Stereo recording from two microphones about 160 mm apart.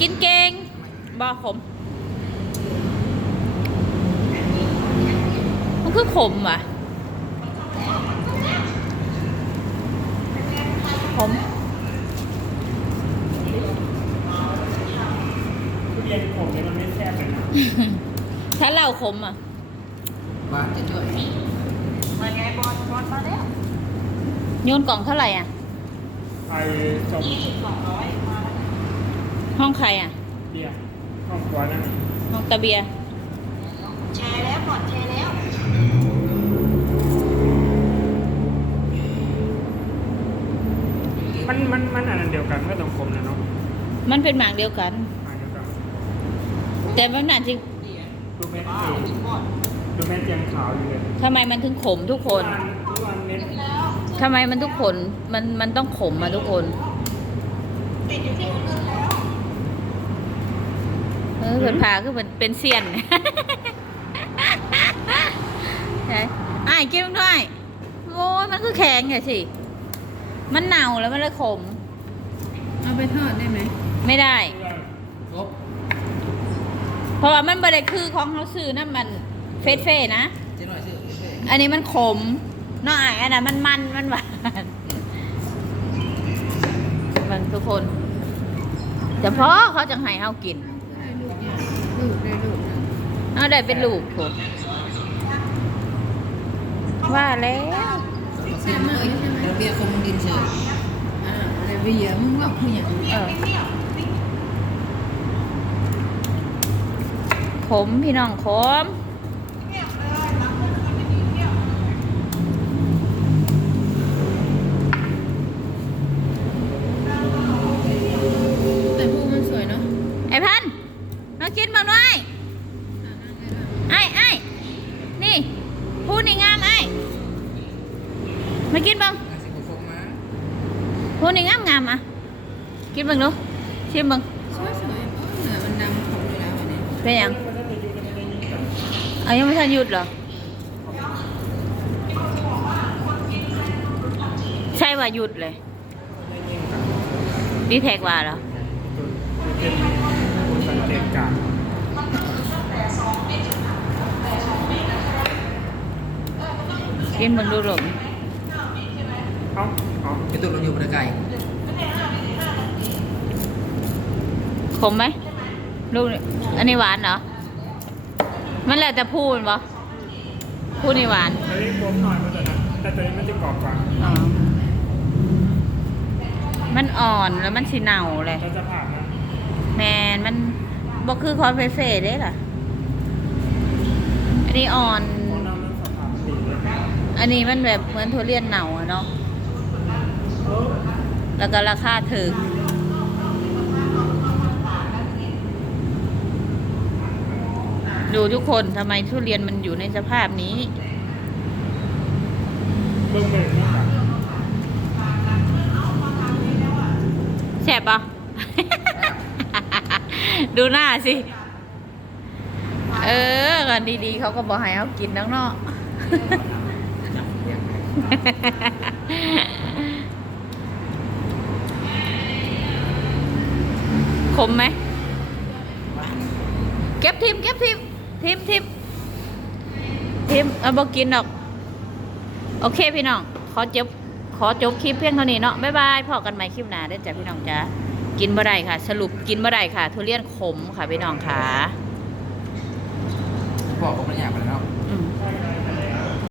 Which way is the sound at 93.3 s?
25° left (ahead or behind).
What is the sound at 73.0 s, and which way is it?
Speech, 75° left (ahead or behind).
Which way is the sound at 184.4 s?
10° left (ahead or behind).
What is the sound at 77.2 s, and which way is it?
A woman's voice, 30° left (ahead or behind).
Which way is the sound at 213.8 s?
15° left (ahead or behind).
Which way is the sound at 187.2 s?
30° left (ahead or behind).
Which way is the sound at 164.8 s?
5° left (ahead or behind).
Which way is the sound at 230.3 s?
5° left (ahead or behind).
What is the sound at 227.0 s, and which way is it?
A woman's voice, 25° left (ahead or behind).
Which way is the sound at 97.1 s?
15° left (ahead or behind).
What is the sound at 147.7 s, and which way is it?
Speech, 10° left (ahead or behind).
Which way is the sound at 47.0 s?
45° left (ahead or behind).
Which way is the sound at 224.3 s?
10° left (ahead or behind).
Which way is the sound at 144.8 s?
10° left (ahead or behind).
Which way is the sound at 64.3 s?
15° left (ahead or behind).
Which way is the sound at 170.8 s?
25° left (ahead or behind).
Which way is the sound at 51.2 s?
50° left (ahead or behind).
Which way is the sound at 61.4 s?
25° left (ahead or behind).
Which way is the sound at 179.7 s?
5° left (ahead or behind).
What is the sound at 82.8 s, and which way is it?
Speech, 15° left (ahead or behind).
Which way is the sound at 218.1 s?
15° left (ahead or behind).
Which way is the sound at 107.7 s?
20° left (ahead or behind).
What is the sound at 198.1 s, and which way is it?
Speech, 5° left (ahead or behind).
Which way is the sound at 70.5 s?
25° left (ahead or behind).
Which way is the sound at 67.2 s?
20° left (ahead or behind).